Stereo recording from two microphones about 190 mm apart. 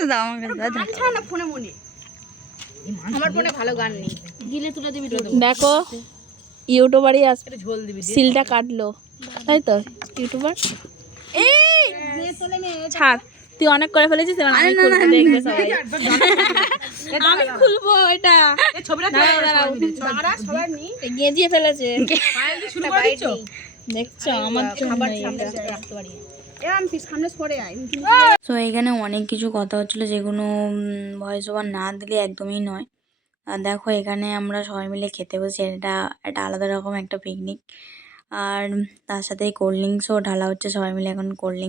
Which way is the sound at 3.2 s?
55° left (ahead or behind).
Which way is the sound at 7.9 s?
35° right (ahead or behind).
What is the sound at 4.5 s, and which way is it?
A woman's voice, 40° left (ahead or behind).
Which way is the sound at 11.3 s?
25° right (ahead or behind).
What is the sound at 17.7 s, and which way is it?
Speech, 45° left (ahead or behind).